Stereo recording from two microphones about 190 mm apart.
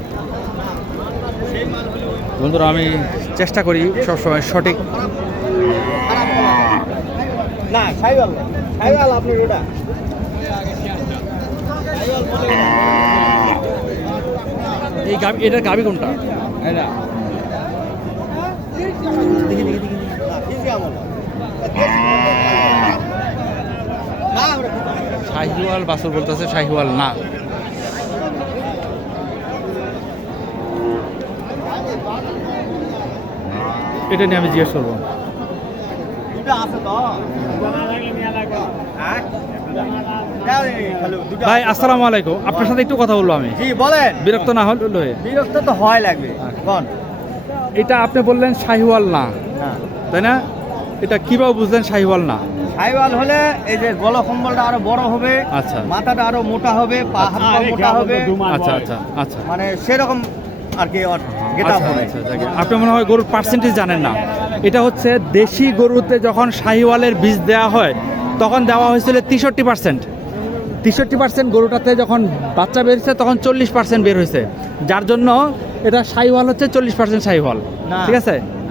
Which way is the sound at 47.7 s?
10° right (ahead or behind).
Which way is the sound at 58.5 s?
5° right (ahead or behind).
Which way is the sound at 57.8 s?
10° left (ahead or behind).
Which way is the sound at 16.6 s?
60° left (ahead or behind).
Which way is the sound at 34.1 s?
5° left (ahead or behind).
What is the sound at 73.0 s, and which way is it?
Speech, centre (ahead or behind).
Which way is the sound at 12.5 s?
40° left (ahead or behind).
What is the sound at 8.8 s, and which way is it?
Speech, 40° left (ahead or behind).